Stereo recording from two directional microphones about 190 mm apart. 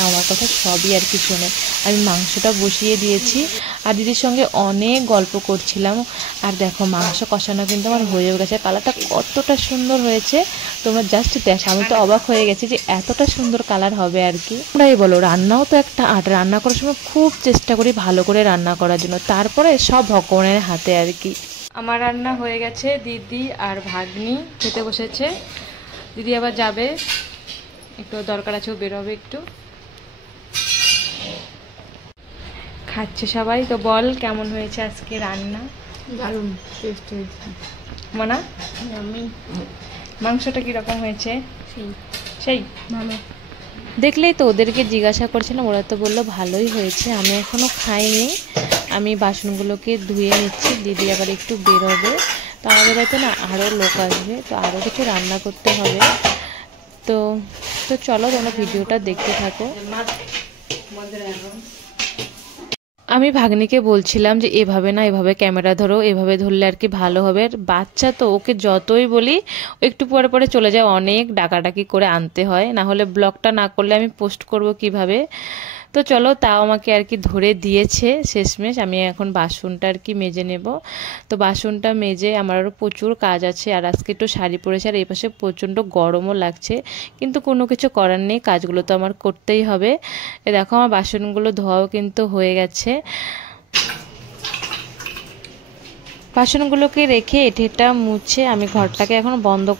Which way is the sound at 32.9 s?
15° left (ahead or behind).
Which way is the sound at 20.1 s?
40° right (ahead or behind).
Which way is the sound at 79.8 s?
40° right (ahead or behind).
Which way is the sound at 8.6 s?
30° right (ahead or behind).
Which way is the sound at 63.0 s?
40° right (ahead or behind).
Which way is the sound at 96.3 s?
35° right (ahead or behind).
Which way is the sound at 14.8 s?
40° right (ahead or behind).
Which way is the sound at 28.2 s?
20° left (ahead or behind).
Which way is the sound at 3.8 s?
30° right (ahead or behind).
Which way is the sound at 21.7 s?
15° left (ahead or behind).